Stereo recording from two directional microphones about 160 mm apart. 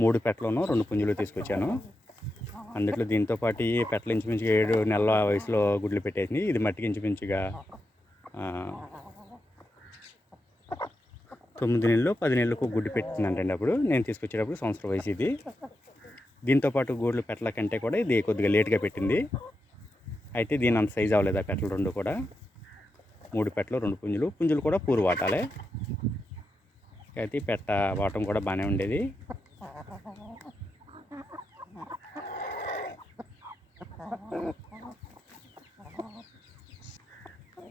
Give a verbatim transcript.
మూడు పెట్టలను రెండు పుంజులు తీసుకొచ్చాను. అందుట్లో దీంతో పాటు ఈ పెట్టలు ఇంచుమించుగా ఏడు నెలల వయసులో గుడ్లు పెట్టేసింది. ఇది మట్టికి ఇంచుమించుగా తొమ్మిది నెలలు పది నెలలకు గుడ్డు పెట్టిందంటండి. అప్పుడు నేను తీసుకొచ్చేటప్పుడు సంవత్సరం వయసు ఇది. దీంతోపాటు గూడ్లు పెట్టల కంటే కూడా ఇది కొద్దిగా లేట్గా పెట్టింది. అయితే దీని అంత సైజు అవ్వలేదు ఆ పెట్టలు రెండు కూడా. మూడు పెట్టలు రెండు పుంజులు పుంజులు కూడా పూరు వాటాలే. అయితే పెట్ట వాటం కూడా బాగానే ఉండేది.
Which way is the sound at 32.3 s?
60° left (ahead or behind).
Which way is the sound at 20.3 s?
10° left (ahead or behind).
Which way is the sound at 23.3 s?
10° left (ahead or behind).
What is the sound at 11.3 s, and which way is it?
Speech, 15° left (ahead or behind).